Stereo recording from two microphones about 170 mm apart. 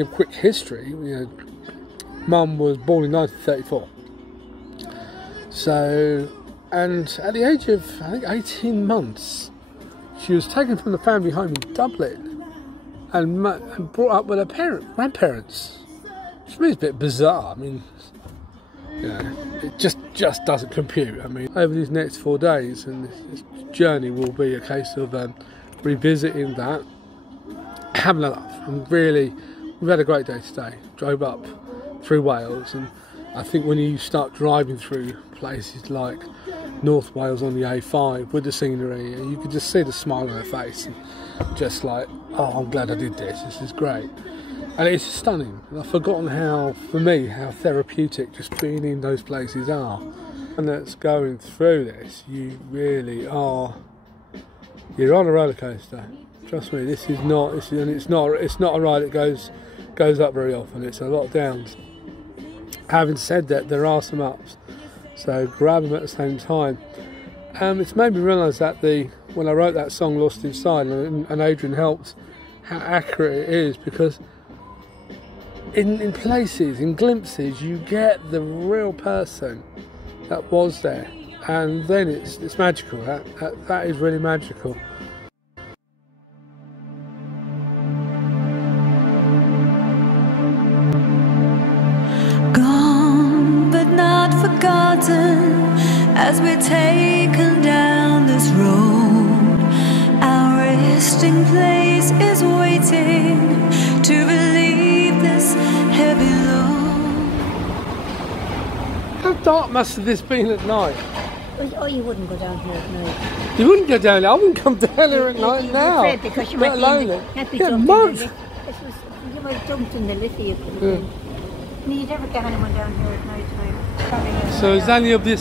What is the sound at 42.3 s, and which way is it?
A man's voice, 30° right (ahead or behind).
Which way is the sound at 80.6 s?
25° right (ahead or behind).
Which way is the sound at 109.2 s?
5° left (ahead or behind).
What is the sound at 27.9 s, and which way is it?
Speech, centre (ahead or behind).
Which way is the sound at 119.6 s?
15° left (ahead or behind).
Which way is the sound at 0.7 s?
Centre (ahead or behind).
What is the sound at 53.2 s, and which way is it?
Speech, centre (ahead or behind).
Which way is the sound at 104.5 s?
Centre (ahead or behind).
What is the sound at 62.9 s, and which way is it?
Speech, centre (ahead or behind).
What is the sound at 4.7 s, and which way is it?
Music, 30° right (ahead or behind).